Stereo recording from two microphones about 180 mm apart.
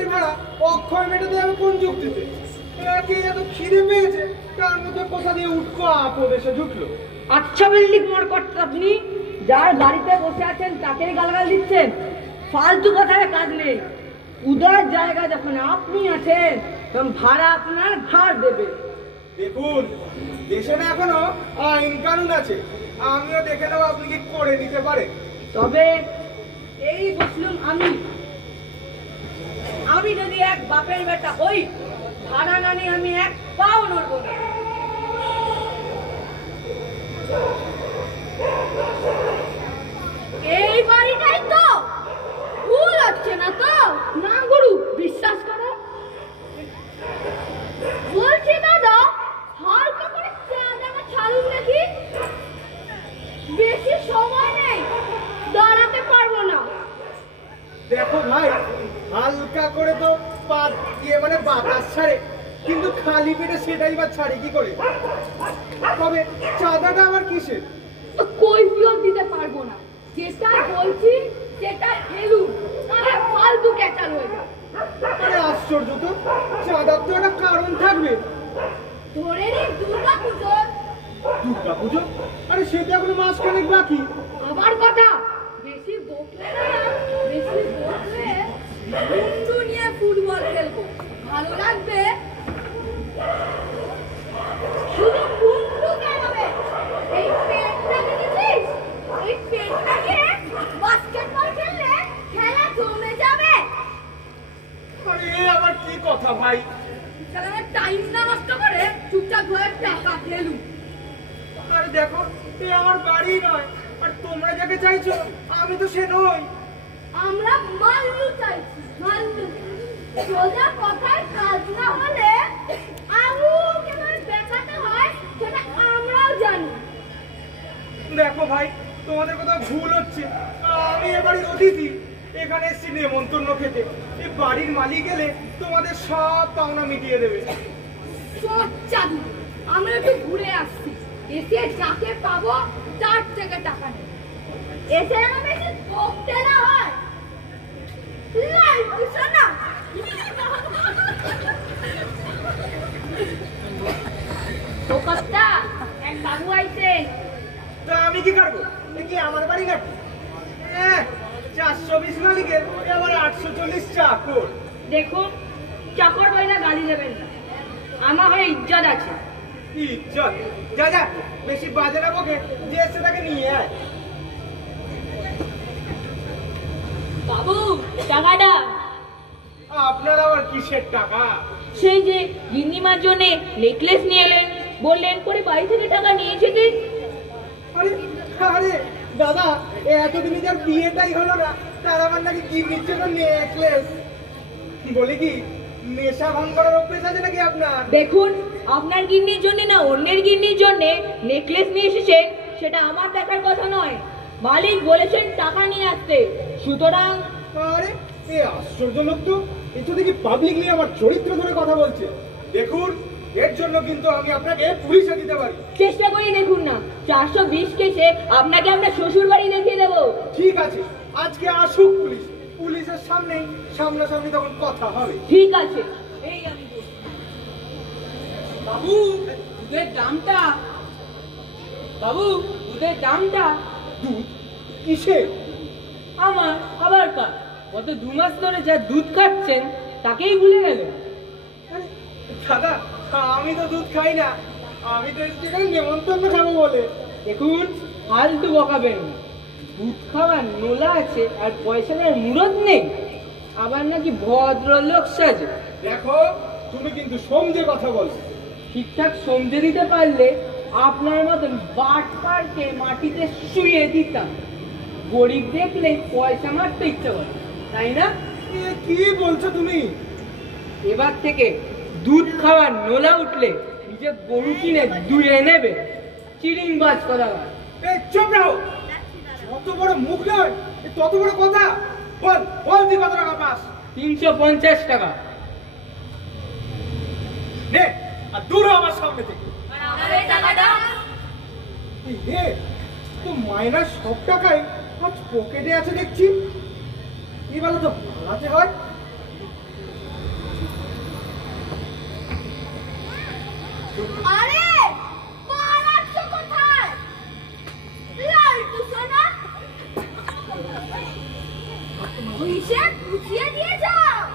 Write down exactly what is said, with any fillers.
ভাড়া অক্ষয় মেটাতে যাবে কোন যুক্তিতে? একে এত খিদে পেয়েছে তার মধ্যে কোথা দিয়ে উঠকো আপদ এসে ঢুকলো। আচ্ছা বিল্ডিং মোড় করতে আপনি যার গাড়িতে বসে আছেন তাকে গালগাল দিচ্ছেন, ফালতু কথায় কাজ নেই। উদার জায়গা যখন আপনি আছেন তখন ভাড়া আপনার ভাড় দেবে। দেখুন দেশে না এখনো আইন কানুন আছে, আমিও দেখে নেবো আপনি কি করে দিতে পারে। তবে এই বসলুম আমি আমি যদি এক বাপের বেটা হই ভাড়া না নিয়ে আমি এক পাও নড়বো না। এই বাড়িটাই তো ভুল হচ্ছে না তো? না গুরু বিশ্বাস করো, বলছি দাদা হালকা করে চাঁদাটা ছাড়ুন দেখি। বেশি সময় নেই, দাঁড়াতে পারবো না। দেখো ভাই হালকা করে তো পা দিয়ে মানে বাতাস ছাড়ে, কিন্তু খালি পেটে সেটাই বা ছাড়ে কি করে? তবে চাঁদাটা আবার কিসের? কৈফিয়ত দিতে পারবো না, যেটা বলছি সেটা ফেলুন, তাহলে ফালতু ক্যাচাল হয়ে যাবে। আরে আশ্চর্য তো, চাঁদার তো একটা কারণ থাকবে। ধরে নি দুর্গা পুজো। দুর্গা পুজো? আরে সেটা এখনো মাসখানেক বাকি। আবার কথা বেশি বকলে না, বেশি বকলে বন্ধু নিয়ে ফুটবল খেলবো, ভালো লাগবে। শুধু বন্ধু খেলবে, এই পেটটাকে দিছিস, এই পেটটাকে বাস্কেটবল খেললে খেলা জমে যাবে। আরে আবার কি কথা ভাই? তাহলে টাইম না নষ্ট করে চুপচাপ ঘরে টাকা ফেলু। আরে দেখো এ আমার বাড়ি নয়, আর তোমরা যাকে চাইছো আমি তো সে নই। আমরা মাল্লু চাইছি, মাল্লু। সোজা কথায় কাজ না হলে আলু কেমন দেখাতে হয় সেটা আমরাও জানি। দেখো ভাই তোমাদের কথা ভুল হচ্ছে, আমি এ বাড়ির অতিথি, এখানে এসেছি নেমন্তন্ন খেতে। এই বাড়ির মালিক গেলে তোমাদের সব পাওনা মিটিয়ে দেবে। আমরা একটু ঘুরে আসছি, এসে যাকে পাবো তার থেকে টাকা নেই। এসে আমি বকতে না হয় না। এক বাবু আইছে, তা আমি কি করবো? কি আমার বাড়ি নাকি? চারশো বিশ মালিকের আবার আটশো চল্লিশ চাকর। দেখুন চাকর বইলা গালি দেবেন না, আমার ইজ্জত আছে। ইজ্জত, যা যা বেশি বাজে না বকে, যে এসে তাকে নিয়ে আয়। বাবু টাকাটা। আপনার আবার কিসের টাকা? সেই যে গিন্নিমার জন্য নেকলেস নিয়ে এলেন, বললেন করে বাড়ি থেকে টাকা নিয়ে যেতে। আরে আরে দাদা, এতদিনে যার বিয়েটাই হলো না, তার আবার নাকি গিন্নির জন্য নেকলেস। বলি কি নেশা ভাঙ করার অভ্যেস আছে নাকি আপনার? দেখুন, আপনার গিন্নির জন্য না অন্যের গিন্নির জন্য নেকলেস নিয়ে এসেছেন সেটা আমার দেখার কথা নয়। মালিক বলেছেন টাকা নিয়ে আসতে, সুতরাং। আরে এ আশ্চর্য লোক তো, এ তো দেখি পাবলিকলি আমার চরিত্র ধরে কথা বলছে। দেখুন, এর জন্য কিন্তু আমি আপনাকে পুলিশে দিতে পারি। চেষ্টা করি দেখুন না, চারশো বিশ কেসে আপনাকে আমরা শ্বশুর বাড়ি দেখিয়ে দেবো। ঠিক আছে, আজকে আসুক পুলিশ, পুলিশের সামনে সামনাসামনি তখন কথা হবে। ঠিক আছে, এই আমি বাবু দুধের দামটা। বাবু দুধের দামটা। দুধ কিসের? আমার আবার কার? গত দু মাস ধরে যা দুধ খাচ্ছেন তাকেই ভুলে গেলেন? দাদা, আমি তো দুধ খাই না, আমি তো এখানে নেমন্তন্ন খাবো বলে। দেখুন, ফালতু বকাবেন না। দুধ খাওয়ার নোলা আছে আর পয়সা দেওয়ার মুরত নেই, আবার নাকি ভদ্রলোক সাজে। দেখো, তুমি কিন্তু সমঝে কথা বলছো। ঠিকঠাক সমঝে দিতে পারলে আপনার মতন বাটপারকে মাটিতে শুয়ে দিতাম। গরিব দেখলে পয়সা মারতে ইচ্ছে করে, তাই না? কি বলছো তুমি? এবার থেকে দুধ খাওয়ার নোলা উঠলে নিজে গরু কিনে দুয়ে নেবে। চিড়িংবাজ কথা। চুপ রাখো, যত বড় মুখ নয় তত বড় কথা। বল বল তুই কত টাকা পাস? তিনশো পঞ্চাশ টাকা। নে, আর দূর আমার সামনে থেকে। তো মাইনার সব টাকাই আজ পকেটে আছে দেখছি। এবার তো ভালাতে হয়। আরে পালাচ্ছ কোথায়? লালটু সোনা, হিসেব বুঝিয়ে দিয়ে যাও।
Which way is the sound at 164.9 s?
40° right (ahead or behind).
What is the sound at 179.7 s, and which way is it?
A man's voice, 35° right (ahead or behind).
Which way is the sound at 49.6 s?
40° right (ahead or behind).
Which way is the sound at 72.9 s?
40° right (ahead or behind).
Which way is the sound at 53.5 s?
40° right (ahead or behind).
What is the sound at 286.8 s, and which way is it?
Dog, 35° right (ahead or behind).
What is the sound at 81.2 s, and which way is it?
A man's voice, 35° right (ahead or behind).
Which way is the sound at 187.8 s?
35° right (ahead or behind).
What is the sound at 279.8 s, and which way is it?
A woman's voice, 35° right (ahead or behind).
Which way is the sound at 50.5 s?
40° right (ahead or behind).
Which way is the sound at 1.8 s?
35° right (ahead or behind).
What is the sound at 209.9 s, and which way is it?
A woman's voice, 40° right (ahead or behind).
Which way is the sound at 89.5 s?
45° right (ahead or behind).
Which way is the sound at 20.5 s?
30° right (ahead or behind).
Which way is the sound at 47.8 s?
40° right (ahead or behind).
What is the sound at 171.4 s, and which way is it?
A man's voice, 40° right (ahead or behind).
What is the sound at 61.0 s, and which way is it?
A woman's voice, 35° right (ahead or behind).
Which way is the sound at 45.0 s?
40° right (ahead or behind).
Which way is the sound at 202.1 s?
35° right (ahead or behind).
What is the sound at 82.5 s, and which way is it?
A man's voice, 40° right (ahead or behind).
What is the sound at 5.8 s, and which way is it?
A woman's voice, 30° right (ahead or behind).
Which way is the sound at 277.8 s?
35° right (ahead or behind).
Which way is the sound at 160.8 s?
40° right (ahead or behind).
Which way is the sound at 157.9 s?
40° right (ahead or behind).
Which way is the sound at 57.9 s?
40° right (ahead or behind).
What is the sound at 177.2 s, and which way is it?
A woman's voice, 35° right (ahead or behind).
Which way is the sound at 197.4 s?
35° right (ahead or behind).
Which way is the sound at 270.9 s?
35° right (ahead or behind).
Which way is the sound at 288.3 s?
35° right (ahead or behind).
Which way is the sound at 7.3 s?
35° right (ahead or behind).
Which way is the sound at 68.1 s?
35° right (ahead or behind).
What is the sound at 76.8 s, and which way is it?
A man's voice, 40° right (ahead or behind).